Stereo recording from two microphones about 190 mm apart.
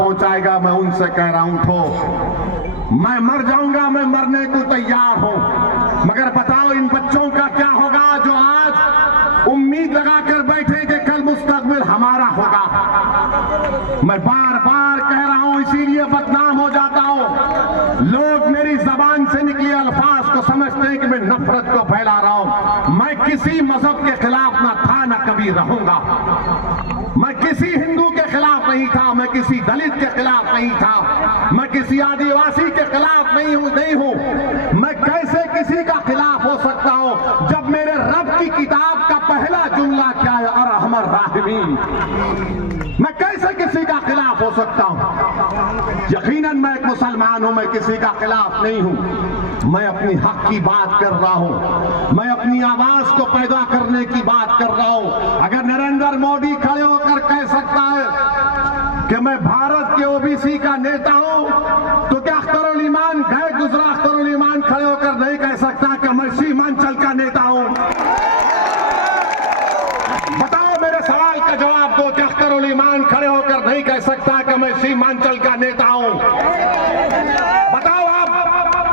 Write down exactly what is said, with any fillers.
पहुंचाएगा मैं उनसे कह रहा हूं ठो मैं मर जाऊंगा, मैं मरने को तैयार हूं, मगर बताओ इन बच्चों का क्या होगा जो आज उम्मीद लगाकर बैठे कि कल मुस्तकबिल हमारा होगा। मैं बार बार कह रहा हूं, इसीलिए बदनाम हो जाता हूं। लोग मेरी जबान से निकले अल्फाज को समझते हैं कि मैं नफरत को फैला रहा हूं। मैं किसी मजहब के खिलाफ ना था ना कभी रहूंगा। मैं किसी हिंदू के खिलाफ नहीं था, मैं किसी दलित के खिलाफ नहीं था, मैं किसी आदिवासी के खिलाफ नहीं हूं नहीं हूं मैं कैसे किसी का खिलाफ हो सकता हूं जब मेरे रब की किताब का पहला जुमला क्या है, अरहमर राहिमीन। मैं कैसे किसी का खिलाफ हो सकता हूं? यकीनन मैं एक मुसलमान हूं, मैं किसी का खिलाफ नहीं हूं। मैं अपनी हक की बात कर रहा हूं, मैं अपनी आवाज को पैदा करने की बात कर रहा हूं। अगर नरेंद्र मोदी खड़े होकर कह सकता है कि मैं भारत के ओबीसी का नेता हूं, तो क्या अख्तरुल ईमान गए गुजरा अख्तरुल ईमान खड़े होकर नहीं कह सकता कि मैं सीमांचल का नेता हूं? बताओ, मेरे सवाल का जवाब दो कि अख्तरुल ईमान खड़े होकर नहीं कह सकता कि मैं सीमांचल का नेता हूं?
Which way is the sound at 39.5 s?
60° left (ahead or behind).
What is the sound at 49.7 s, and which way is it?
A man's voice, 60° left (ahead or behind).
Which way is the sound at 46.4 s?
60° left (ahead or behind).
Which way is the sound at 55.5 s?
55° left (ahead or behind).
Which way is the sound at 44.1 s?
60° left (ahead or behind).